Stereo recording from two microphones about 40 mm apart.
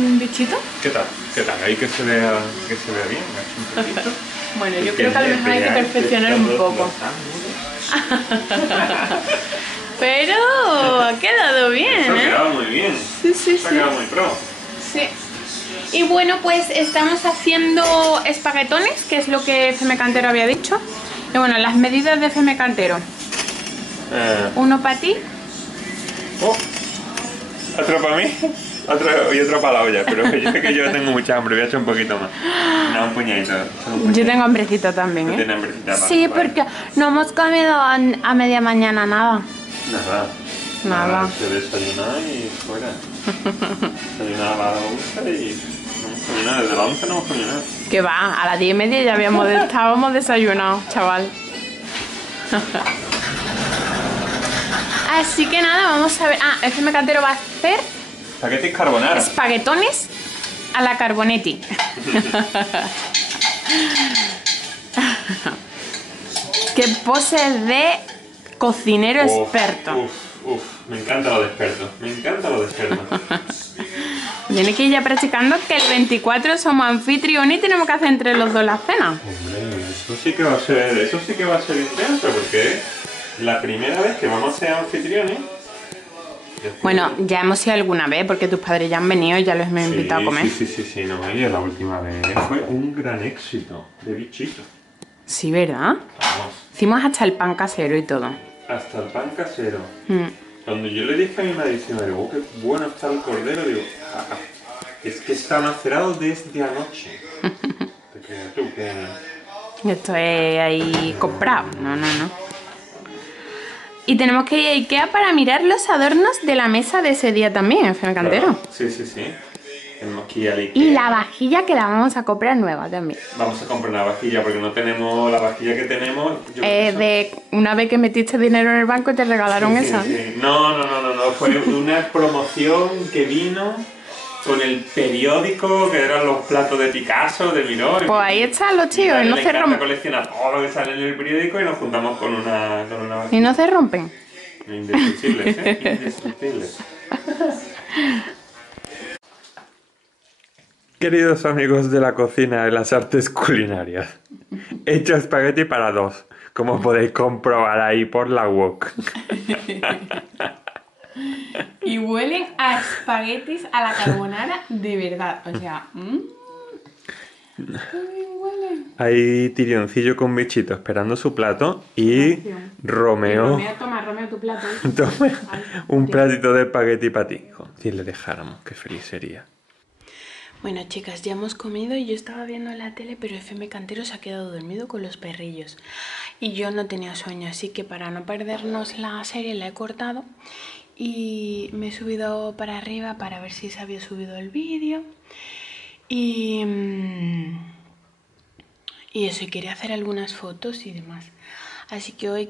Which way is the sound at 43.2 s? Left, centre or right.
Centre.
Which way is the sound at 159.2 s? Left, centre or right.
Centre.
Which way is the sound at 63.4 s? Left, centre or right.
Centre.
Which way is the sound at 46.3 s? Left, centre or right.
Centre.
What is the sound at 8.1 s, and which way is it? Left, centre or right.
A woman's voice, centre.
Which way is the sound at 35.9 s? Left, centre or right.
Centre.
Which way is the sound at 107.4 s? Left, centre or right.
Centre.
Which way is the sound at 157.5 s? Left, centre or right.
Centre.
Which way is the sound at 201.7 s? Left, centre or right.
Centre.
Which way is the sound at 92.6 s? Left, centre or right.
Centre.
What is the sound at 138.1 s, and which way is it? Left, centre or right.
A woman's voice, centre.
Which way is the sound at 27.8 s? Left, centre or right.
Centre.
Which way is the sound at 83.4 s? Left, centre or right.
Centre.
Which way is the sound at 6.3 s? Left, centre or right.
Centre.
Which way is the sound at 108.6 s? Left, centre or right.
Centre.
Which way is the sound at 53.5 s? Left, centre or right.
Centre.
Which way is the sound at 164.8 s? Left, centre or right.
Centre.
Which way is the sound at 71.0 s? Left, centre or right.
Centre.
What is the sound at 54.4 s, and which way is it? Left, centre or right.
Speech, centre.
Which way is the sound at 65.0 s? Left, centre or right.
Centre.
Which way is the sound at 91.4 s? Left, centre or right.
Left.